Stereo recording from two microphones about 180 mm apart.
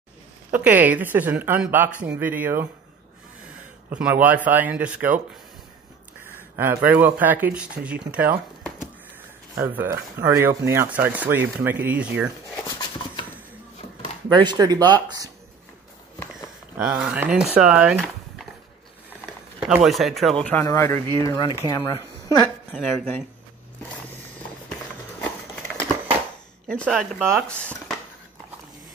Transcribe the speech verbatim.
Okay, this is an unboxing video with my Wi-Fi endoscope. Uh, very well packaged, as you can tell. I've uh, already opened the outside sleeve to make it easier. Very sturdy box. Uh, and inside, I've always had trouble trying to write a review and run a camera and everything. Inside the box,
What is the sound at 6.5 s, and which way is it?
Speech, 15° right (ahead or behind).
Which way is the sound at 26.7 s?
5° left (ahead or behind).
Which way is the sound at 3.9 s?
10° right (ahead or behind).